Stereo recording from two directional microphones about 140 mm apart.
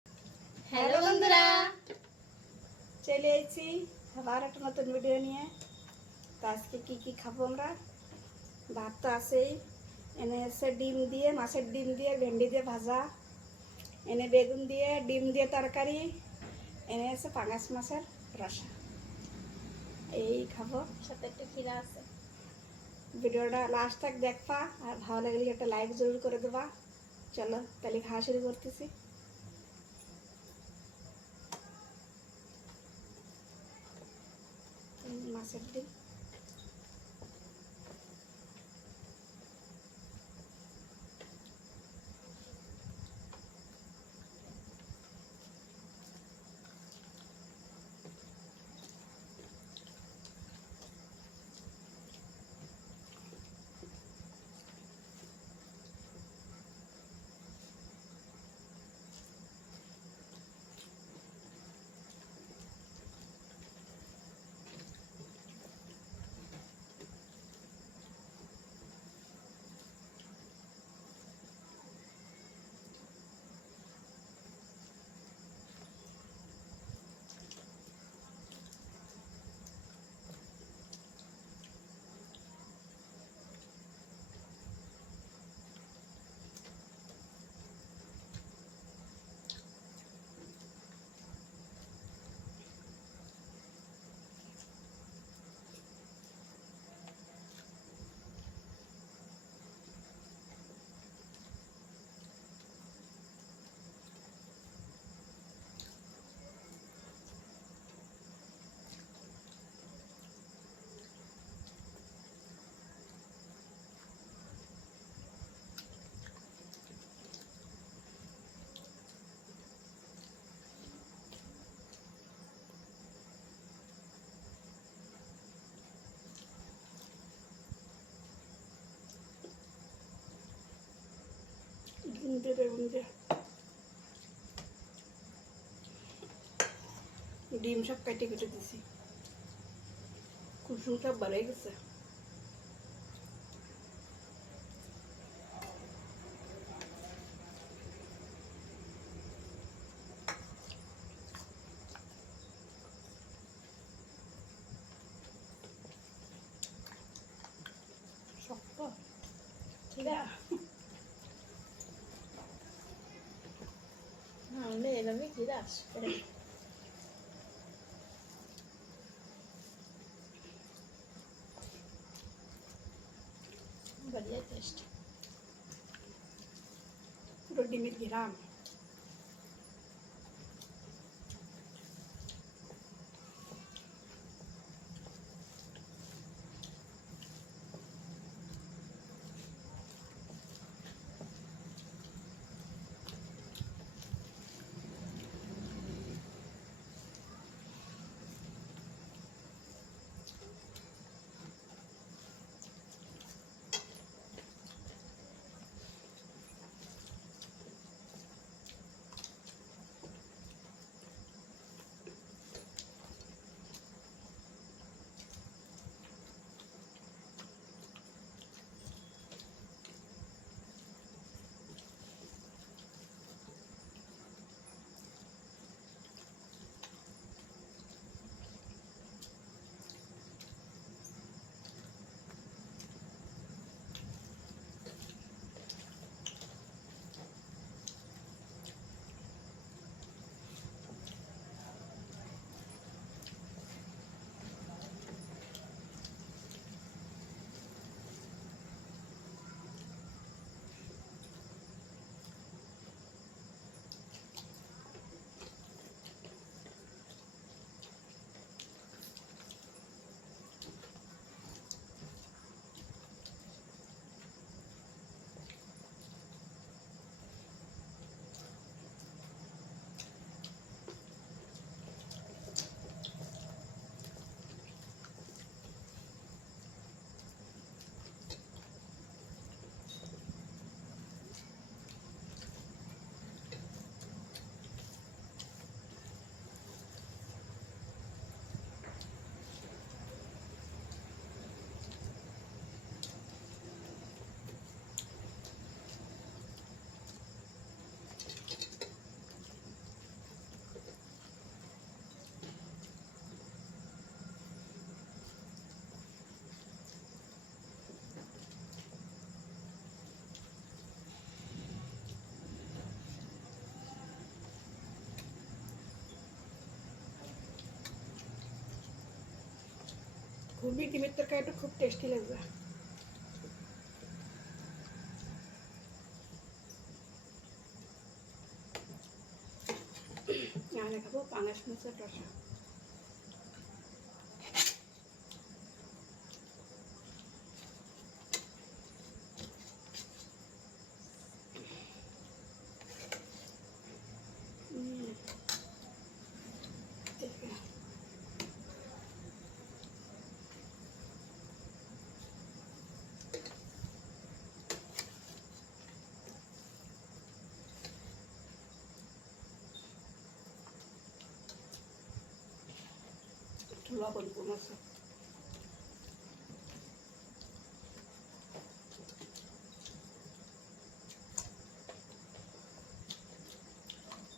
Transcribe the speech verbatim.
Hello বন্ধুরা, চলে এসেছি আবার একটা নতুন ভিডিও নিয়ে। তো আজকে কী কী খাবো আমরা? ভাত তো আছেই, এনে এসে ডিম দিয়ে, মাছের ডিম দিয়ে, ভেন্ডি দিয়ে ভাজা, এনে বেগুন দিয়ে ডিম দিয়ে তরকারি, এনে এসে পাঙাশ মাছের রসা, এই খাবো। সাথে একটা খিরা আছে। ভিডিওটা লাস্ট তক দেখবা, আর ভালো লাগলে একটা লাইক জরুর করে দেবা। চলো তাহলে খাওয়া শুরু করতেছি। মাছের ডিম, ডিম দিয়ে বেগুন দিয়ে ডিম সব কেটে কেটে দিছি, কুসুম সব বাড়াই গেছে। শক্ত ঠিক আছে, এলামে খিরা আসবে। बढ़िया टेस्ट, पूरा डिमेर गिराम। ঘুগনি ডিমের তরকারিটা খুব টেস্টি লাগবে। আমি খাবো পাঙাশ মাছের রসা। লবণ কম আছে।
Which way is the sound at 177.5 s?
15° right (ahead or behind).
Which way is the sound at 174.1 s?
25° left (ahead or behind).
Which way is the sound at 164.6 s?
25° left (ahead or behind).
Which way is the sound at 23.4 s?
15° right (ahead or behind).